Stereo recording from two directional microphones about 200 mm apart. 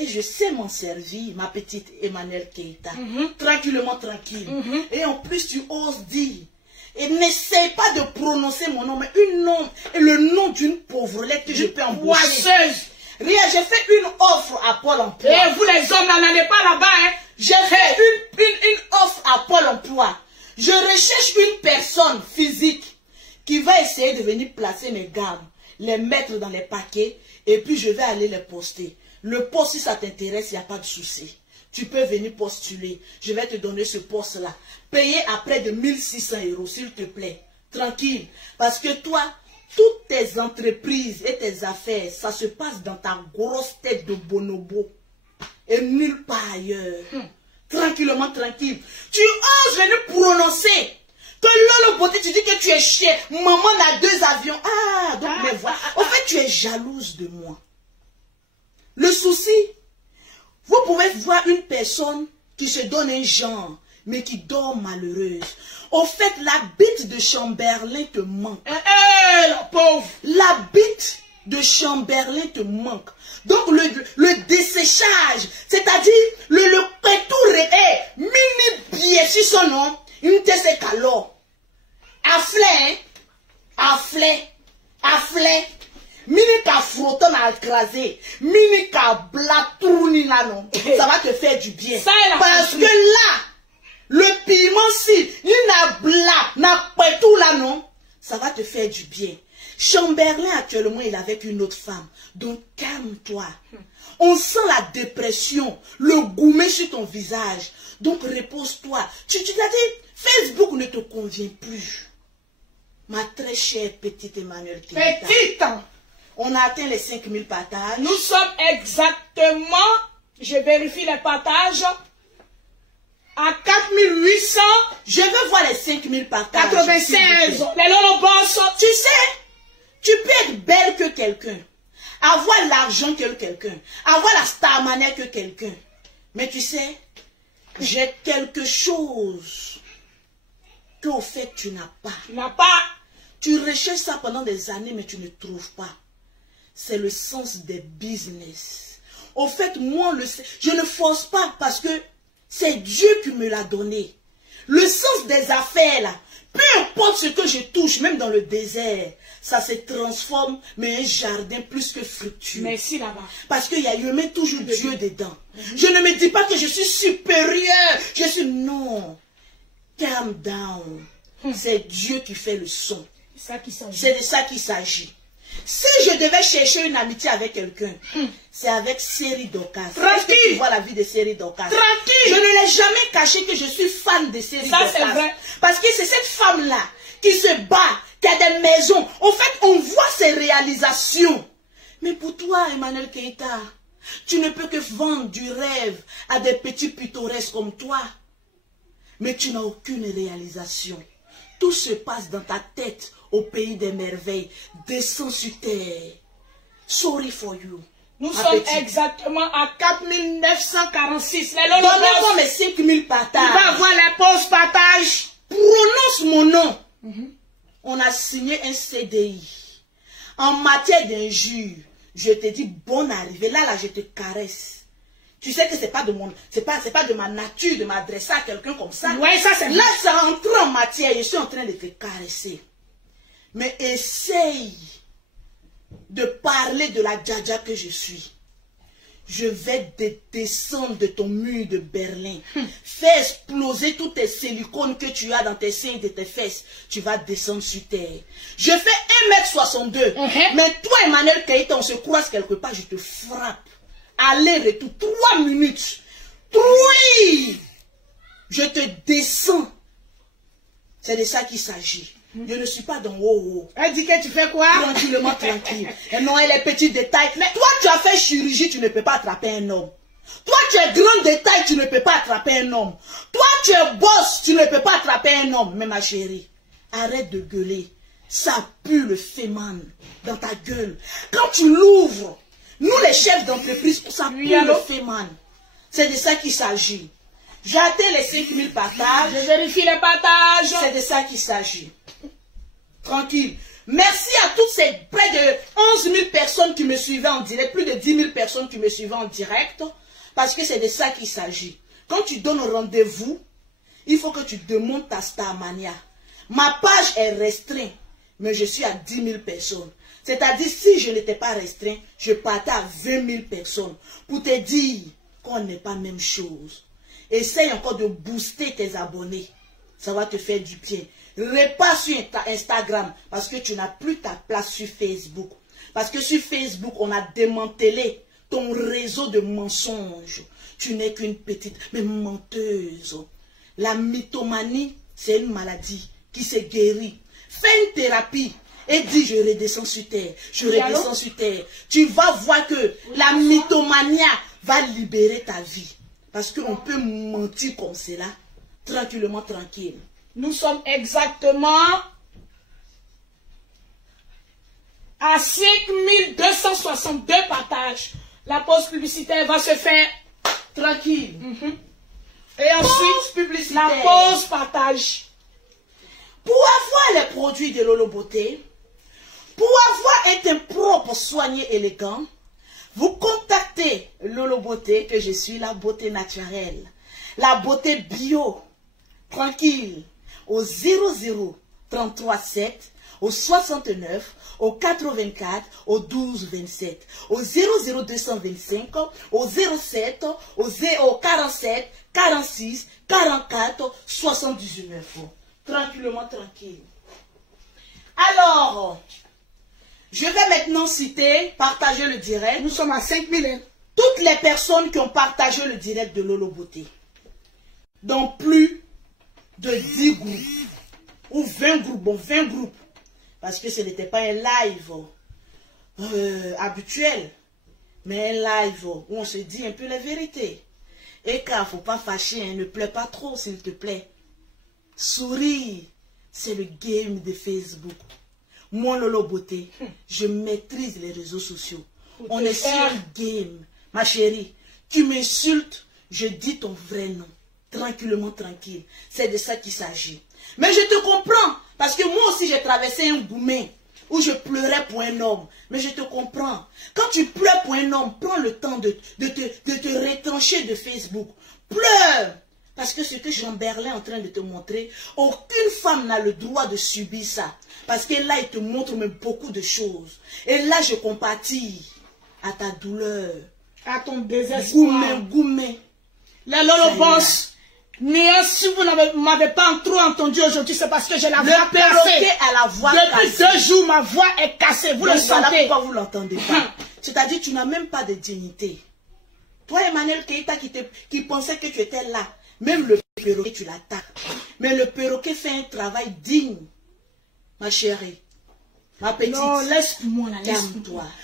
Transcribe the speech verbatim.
Je sais m'en servir, ma petite Emmanuel Keita. Mm-hmm. Tranquillement, tranquille. Mm-hmm. Et en plus, tu oses dire. Et n'essaye pas de prononcer mon nom, mais une nom, et le nom d'une pauvrelette que je peux embaucher. Rien, j'ai fait une offre à Pôle emploi. Et vous les hommes, n'allez pas là-bas, hein. J'ai fait une, une, une offre à Pôle emploi. Je recherche une personne physique qui va essayer de venir placer mes gardes, les mettre dans les paquets, et puis je vais aller les poster. Le poste, si ça t'intéresse, il n'y a pas de souci. Tu peux venir postuler. Je vais te donner ce poste-là. Payer à près de mille six cents euros, s'il te plaît. Tranquille. Parce que toi, toutes tes entreprises et tes affaires, ça se passe dans ta grosse tête de bonobo. Et nulle part ailleurs. Hmm. Tranquillement, tranquille. Tu oses venir prononcer que Lolo Beauté, tu dis que tu es chien. Maman a deux avions. Ah, donc ah, mais voilà. Ah, ah, en fait, tu es jalouse de moi. Le souci, vous pouvez voir une personne qui se donne un genre, mais qui dort malheureuse. Au fait, la bite de Chamberlain te manque. Eh, eh, la pauvre. La bite de Chamberlain te manque. Donc, le, le desséchage, c'est-à-dire le, le pétour est mini pied sur son nom, une tête calor. Afflé, afflé, afflé. Mini ka frotton à écraser, mini ka blatourni là non, ça va te faire du bien. Parce que là, le piment si, il n'a bla, n'a pas tout là non, ça va te faire du bien. Chamberlain actuellement il est avec une autre femme, donc calme-toi. On sent la dépression, le gourmet sur ton visage, donc repose-toi. Tu tu t'as dit, Facebook ne te convient plus. Ma très chère petite Emmanuel Keita. Petite. On a atteint les cinq mille partages. Nous sommes exactement, je vérifie les partages, à quatre mille huit cents. Je veux voir les cinq mille partages. quatre-vingt-seize. Les Lolo Boss. Tu sais, tu peux être belle que quelqu'un, avoir l'argent que quelqu'un, avoir la star mania que quelqu'un. Mais tu sais, j'ai quelque chose que au fait tu n'as pas. Tu n'as pas. Tu recherches ça pendant des années, mais tu ne trouves pas. C'est le sens des business. Au fait, moi, le, je ne force pas parce que c'est Dieu qui me l'a donné. Le sens des affaires, là, peu importe ce que je touche, même dans le désert, ça se transforme, mais un jardin plus que fructueux. Merci là-bas. Parce qu'il y a eu mais toujours Dieu dedans. Mm-hmm. Je ne me dis pas que je suis supérieur. Je suis... Non. Calm down. Mm. C'est Dieu qui fait le son. C'est de ça qu'il s'agit. Si je devais chercher une amitié avec quelqu'un, mm. c'est avec Série Dorcas. Tranquille. Tu vois la vie de Série Dorcas. Tranquille. Je ne l'ai jamais caché que je suis fan de Série Dorcas. Ça, c'est vrai. Parce que c'est cette femme-là qui se bat, qui a des maisons. En fait, on voit ses réalisations. Mais pour toi, Emmanuel Keita, tu ne peux que vendre du rêve à des petits pittoresques comme toi. Mais tu n'as aucune réalisation. Tout se passe dans ta tête au pays des merveilles. Descends sur terre. Sorry for you. Nous sommes petit. Exactement à quatre mille neuf cent quarante-six. Donnez-moi mes cinq mille partages. Tu vas avoir les pauses partages. Prononce mon nom. Mm-hmm. On a signé un C D I. En matière d'injure, je te dis bonne arrivée. Là, là, je te caresse. Tu sais que c'est pas de mon, c'est pas, c'est pas de ma nature de m'adresser à quelqu'un comme ça. Ouais, ça c'est. Là, ça entre en matière. Je suis en train de te caresser. Mais essaye de parler de la djadja que je suis. Je vais te descendre de ton mur de Berlin. Hum. Fais exploser tous tes silicones que tu as dans tes seins et de tes fesses. Tu vas descendre sur terre. Je fais un mètre soixante-deux. Uh-huh. Mais toi, Emmanuel Keita, on se croise quelque part, je te frappe. Aller-retour, trois minutes. Oui, je te descends C'est de ça qu'il s'agit. Je ne suis pas dans haut. Elle dit que tu fais quoi? Tranquillement, tranquille. Et non, elle est petits détails. Mais toi, tu as fait chirurgie, tu ne peux pas attraper un homme. Toi, tu es grand détail, tu ne peux pas attraper un homme. Toi, tu es boss, tu ne peux pas attraper un homme. Mais ma chérie, arrête de gueuler. Ça pue le féman dans ta gueule. Quand tu l'ouvres, nous les chefs d'entreprise, ça pue le féman. C'est de ça qu'il s'agit. J'ai atteint les cinq mille partages. Je vérifie les partages. C'est de ça qu'il s'agit. Tranquille. Merci à toutes ces près de onze mille personnes qui me suivaient en direct, plus de dix mille personnes qui me suivaient en direct, parce que c'est de ça qu'il s'agit. Quand tu donnes rendez-vous, il faut que tu demandes ta Starmania. Ma page est restreinte, mais je suis à dix mille personnes. C'est-à-dire, si je n'étais pas restreint, je partais à vingt mille personnes pour te dire qu'on n'est pas même chose. Essaye encore de booster tes abonnés. Ça va te faire du bien. Repasse sur Instagram parce que tu n'as plus ta place sur Facebook. Parce que sur Facebook, on a démantelé ton réseau de mensonges. Tu n'es qu'une petite, mais menteuse. La mythomanie, c'est une maladie qui se guérit. Fais une thérapie et dis je redescends sur terre. Je oui, redescends allô? sur terre. Tu vas voir que oui, la mythomanie va libérer ta vie. Parce qu'on peut mentir comme cela, tranquillement, tranquille. Nous sommes exactement à cinq mille deux cent soixante-deux partages. La pause publicitaire va se faire tranquille. Mm-hmm. Et ensuite, publicitaire. La pause partage. Pour avoir les produits de Lolo Beauté, pour avoir un teint propre, soigné, élégant, vous contactez Lolo Beauté, que je suis la beauté naturelle, la beauté bio, tranquille, au zéro zéro trente-trois sept, au soixante-neuf, au quatre-vingt-quatre, au douze vingt-sept, au zéro zéro deux cent vingt-cinq, au zéro sept, au quarante-sept, quarante-six, quarante-quatre, soixante-dix-neuf. Tranquillement, tranquille. Alors, je vais maintenant citer, partager le direct. Nous sommes à cinq mille. Toutes les personnes qui ont partagé le direct de Lolo Beauté. Dans plus de dix groupes. Ou vingt groupes. Bon, vingt groupes. Parce que ce n'était pas un live euh, habituel. Mais un live où on se dit un peu la vérité. Et car il ne faut pas fâcher, hein, ne pleure pas trop s'il te plaît. Sourire, c'est le game de Facebook. Moi, Lolo Beauté, hum. je maîtrise les réseaux sociaux. Faut On est faire. sur le game. Ma chérie, tu m'insultes, je dis ton vrai nom. Tranquillement, tranquille. C'est de ça qu'il s'agit. Mais je te comprends. Parce que moi aussi, j'ai traversé un goumet où je pleurais pour un homme. Mais je te comprends. Quand tu pleures pour un homme, prends le temps de, de, te, de te retrancher de Facebook. Pleure. Parce que ce que Jean Berlin est en train de te montrer, aucune femme n'a le droit de subir ça. Parce que là, il te montre même beaucoup de choses. Et là, je compatis à ta douleur. À ton désespoir. Goumet, goumet. La Lolo Boss. Mais si vous ne m'avez pas trop entendu aujourd'hui, c'est parce que j'ai la voix cassée. À la voix Depuis cassée. deux jours, ma voix est cassée. Vous Donc le voilà sentez. Pourquoi vous ne l'entendez pas. C'est-à-dire, tu n'as même pas de dignité. Toi, Emmanuel Keïta, qui, te, qui pensait que tu étais là, même le perroquet, tu l'attaques. Mais le perroquet fait un travail digne. Ma chérie. Ma petite. Non, laisse-moi la laisse-toi.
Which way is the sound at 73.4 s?
15° right (ahead or behind).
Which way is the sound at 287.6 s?
15° right (ahead or behind).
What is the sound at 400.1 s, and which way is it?
A woman's voice, 15° right (ahead or behind).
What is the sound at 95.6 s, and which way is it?
Speech, 15° right (ahead or behind).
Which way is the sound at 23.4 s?
15° right (ahead or behind).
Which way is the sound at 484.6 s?
15° right (ahead or behind).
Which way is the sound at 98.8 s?
15° right (ahead or behind).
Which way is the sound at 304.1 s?
15° right (ahead or behind).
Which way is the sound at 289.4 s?
10° right (ahead or behind).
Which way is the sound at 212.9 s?
10° right (ahead or behind).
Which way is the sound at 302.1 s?
15° right (ahead or behind).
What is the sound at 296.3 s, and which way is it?
Speech, 15° right (ahead or behind).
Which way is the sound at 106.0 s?
15° right (ahead or behind).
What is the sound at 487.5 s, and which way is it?
Speech, 15° right (ahead or behind).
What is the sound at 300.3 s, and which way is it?
Speech, 15° right (ahead or behind).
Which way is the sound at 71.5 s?
15° right (ahead or behind).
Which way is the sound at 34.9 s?
10° right (ahead or behind).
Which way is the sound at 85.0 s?
10° right (ahead or behind).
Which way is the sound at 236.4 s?
15° right (ahead or behind).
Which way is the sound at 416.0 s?
15° right (ahead or behind).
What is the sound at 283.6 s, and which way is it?
Speech, 15° right (ahead or behind).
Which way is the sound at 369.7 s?
15° right (ahead or behind).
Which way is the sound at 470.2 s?
20° right (ahead or behind).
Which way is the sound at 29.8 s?
15° right (ahead or behind).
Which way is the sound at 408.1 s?
15° right (ahead or behind).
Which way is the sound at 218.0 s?
20° right (ahead or behind).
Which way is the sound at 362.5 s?
10° right (ahead or behind).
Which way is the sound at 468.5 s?
20° right (ahead or behind).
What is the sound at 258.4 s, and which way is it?
Speech, 15° right (ahead or behind).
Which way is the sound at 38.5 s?
15° right (ahead or behind).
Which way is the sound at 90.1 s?
10° right (ahead or behind).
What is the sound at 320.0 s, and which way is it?
Speech, 15° right (ahead or behind).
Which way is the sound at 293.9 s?
15° right (ahead or behind).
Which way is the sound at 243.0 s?
15° right (ahead or behind).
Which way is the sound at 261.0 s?
15° right (ahead or behind).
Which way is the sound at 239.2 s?
15° right (ahead or behind).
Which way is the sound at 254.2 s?
20° right (ahead or behind).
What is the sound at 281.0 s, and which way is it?
Speech, 15° right (ahead or behind).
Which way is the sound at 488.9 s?
15° right (ahead or behind).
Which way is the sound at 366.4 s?
15° right (ahead or behind).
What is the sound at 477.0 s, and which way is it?
Speech, 15° right (ahead or behind).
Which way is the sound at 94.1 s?
15° right (ahead or behind).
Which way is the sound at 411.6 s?
15° right (ahead or behind).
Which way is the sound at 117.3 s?
10° right (ahead or behind).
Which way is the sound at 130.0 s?
15° right (ahead or behind).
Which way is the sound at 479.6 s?
15° right (ahead or behind).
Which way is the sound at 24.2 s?
15° right (ahead or behind).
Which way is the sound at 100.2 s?
15° right (ahead or behind).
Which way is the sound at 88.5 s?
15° right (ahead or behind).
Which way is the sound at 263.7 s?
15° right (ahead or behind).